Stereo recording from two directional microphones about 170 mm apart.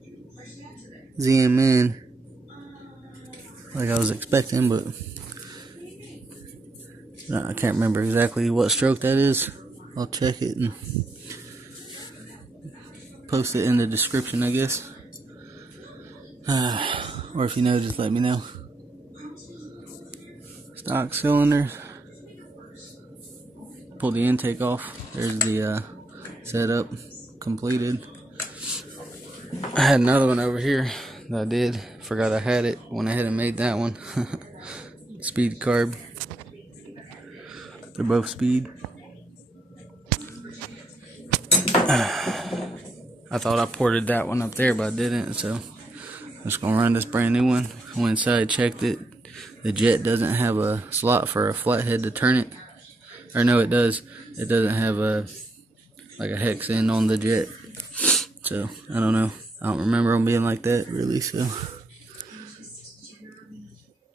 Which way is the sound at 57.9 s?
5° left (ahead or behind).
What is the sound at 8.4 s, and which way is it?
Speech, centre (ahead or behind).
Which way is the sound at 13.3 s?
15° right (ahead or behind).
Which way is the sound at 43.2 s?
Centre (ahead or behind).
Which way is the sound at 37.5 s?
5° right (ahead or behind).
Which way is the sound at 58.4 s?
10° right (ahead or behind).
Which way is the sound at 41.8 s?
Centre (ahead or behind).